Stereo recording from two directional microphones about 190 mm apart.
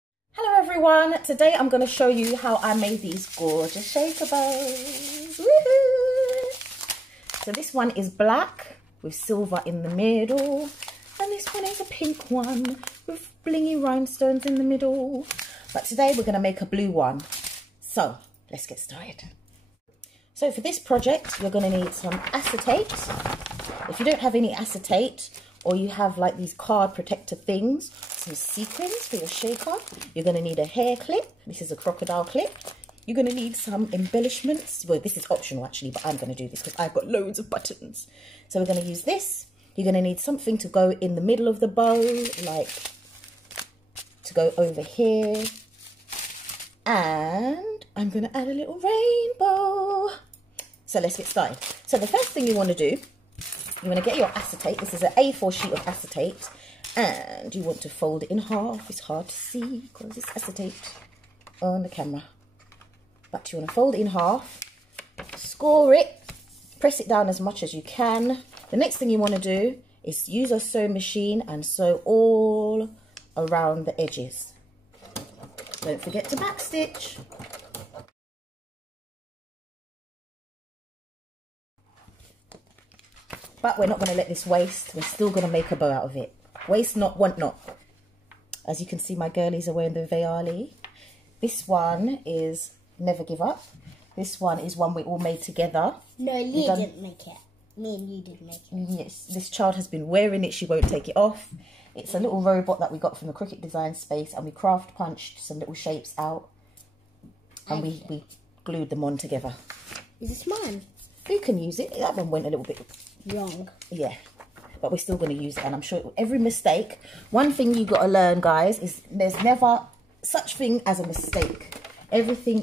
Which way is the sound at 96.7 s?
25° left (ahead or behind).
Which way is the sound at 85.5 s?
5° left (ahead or behind).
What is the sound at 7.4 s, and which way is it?
A woman's voice, 5° left (ahead or behind).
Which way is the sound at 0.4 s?
5° left (ahead or behind).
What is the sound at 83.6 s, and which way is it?
Speech, 5° left (ahead or behind).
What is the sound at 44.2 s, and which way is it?
Speech, 5° left (ahead or behind).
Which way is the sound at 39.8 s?
5° left (ahead or behind).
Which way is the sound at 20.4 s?
Centre (ahead or behind).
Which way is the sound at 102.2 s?
Centre (ahead or behind).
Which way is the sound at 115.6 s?
5° right (ahead or behind).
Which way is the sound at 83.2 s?
5° right (ahead or behind).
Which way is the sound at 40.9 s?
5° left (ahead or behind).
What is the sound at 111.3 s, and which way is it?
A woman's voice, centre (ahead or behind).